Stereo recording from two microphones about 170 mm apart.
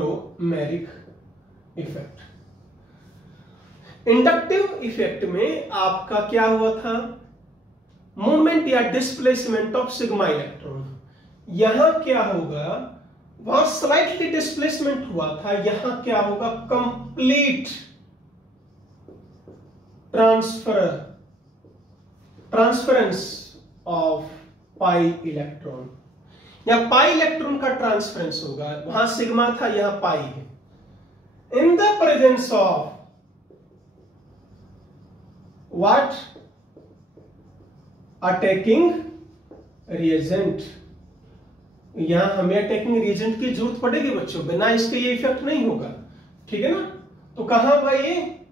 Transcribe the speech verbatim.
ऑटोमेरिक effect. Inductive effect में आपका क्या हुआ था, मूवमेंट या डिस्प्लेसमेंट ऑफ सिग्मा इलेक्ट्रॉन। यहां क्या होगा, वहां स्लाइटली डिस्प्लेसमेंट हुआ था, यहां क्या होगा, complete transfer transference of pi electron, या पाई इलेक्ट्रॉन का ट्रांसफरेंस होगा। वहां सिग्मा था, यहां पाई है। In the presence of what, attacking reagent. यहां हमें अटैकिंग रिएजेंट की जरूरत पड़ेगी बच्चों, बिना इसके ये इफेक्ट नहीं होगा, ठीक है ना। तो कहां होगा ये,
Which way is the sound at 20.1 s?
10° left (ahead or behind).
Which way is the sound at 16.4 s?
10° left (ahead or behind).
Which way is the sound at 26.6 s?
15° left (ahead or behind).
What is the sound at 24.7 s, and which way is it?
Speech, centre (ahead or behind).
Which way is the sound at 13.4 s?
15° left (ahead or behind).